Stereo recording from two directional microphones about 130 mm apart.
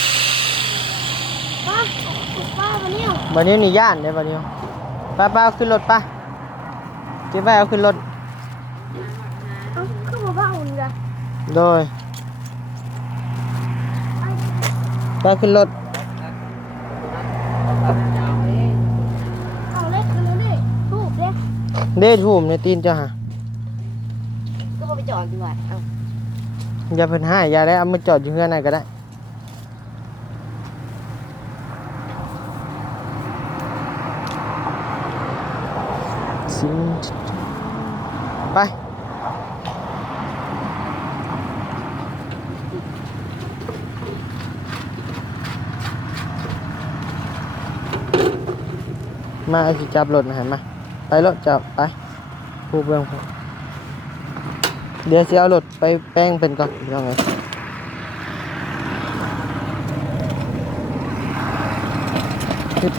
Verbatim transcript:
ป้าป้ามาเนี่ยมาเนี่ยนี่ย่านเลยมาเนี่ยป้าป้าขึ้นรถป้าเจ๊ป้าเอาขึ้นรถเอาขึ้นมาบ้าอุ่นกันโดยป้าขึ้นรถเอาเล็กขึ้นแล้วดิถูกเล็กเด้ถูกในตีนจ้าฮะก็มาไปจอดดีกว่าเอาอย่าเพิ่นให้อย่าได้เอามาจอดอยู่เฮือนไหนก็ได้ไปมาไอ้ที่จับรถมาหันมาไปรถจับไปผู้เบื้องเดี๋ยวจะเอารถไปแป้งเป็นก่อนยังไง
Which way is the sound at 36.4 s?
30° left (ahead or behind).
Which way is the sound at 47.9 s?
45° right (ahead or behind).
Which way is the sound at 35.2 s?
Centre (ahead or behind).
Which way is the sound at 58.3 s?
Centre (ahead or behind).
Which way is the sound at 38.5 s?
30° left (ahead or behind).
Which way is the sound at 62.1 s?
50° right (ahead or behind).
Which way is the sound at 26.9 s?
30° left (ahead or behind).